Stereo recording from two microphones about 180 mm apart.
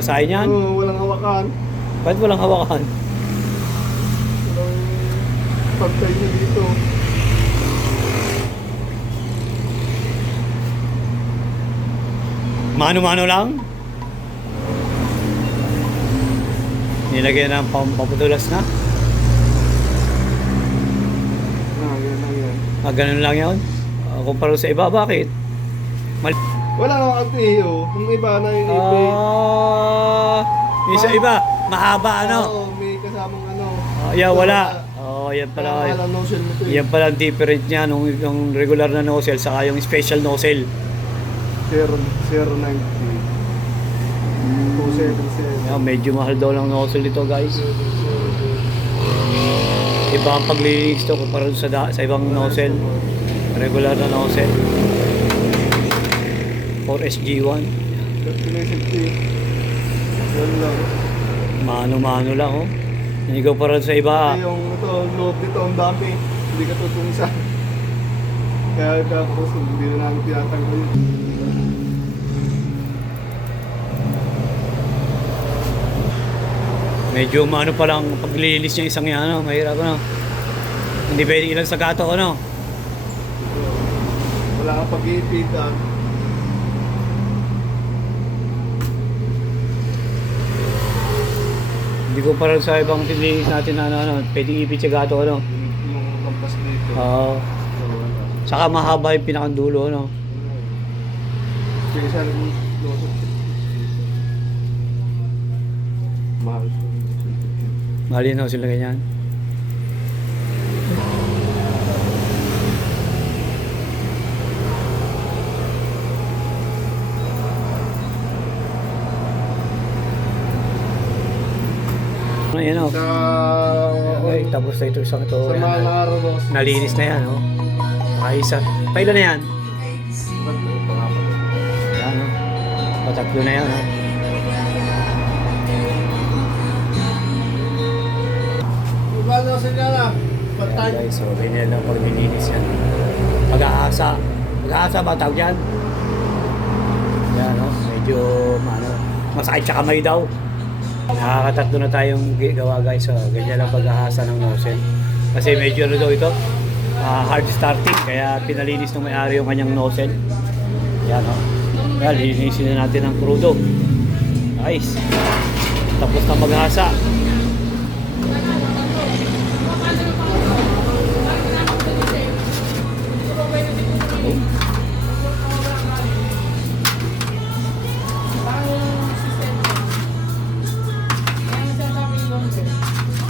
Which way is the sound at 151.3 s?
10° right (ahead or behind).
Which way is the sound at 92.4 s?
5° right (ahead or behind).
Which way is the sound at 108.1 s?
5° left (ahead or behind).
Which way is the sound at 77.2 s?
Centre (ahead or behind).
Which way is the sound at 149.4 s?
20° left (ahead or behind).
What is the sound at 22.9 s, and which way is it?
Speech, centre (ahead or behind).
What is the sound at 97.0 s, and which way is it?
Speech, 25° right (ahead or behind).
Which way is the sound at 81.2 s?
Centre (ahead or behind).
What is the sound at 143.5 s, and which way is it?
A man's voice, 20° left (ahead or behind).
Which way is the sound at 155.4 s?
5° right (ahead or behind).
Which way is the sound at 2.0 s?
5° right (ahead or behind).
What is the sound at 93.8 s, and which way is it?
Speech, 20° right (ahead or behind).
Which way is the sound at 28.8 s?
5° right (ahead or behind).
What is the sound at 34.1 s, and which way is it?
Speech, centre (ahead or behind).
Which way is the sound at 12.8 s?
5° right (ahead or behind).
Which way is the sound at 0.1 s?
Centre (ahead or behind).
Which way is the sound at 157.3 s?
5° left (ahead or behind).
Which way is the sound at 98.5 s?
Centre (ahead or behind).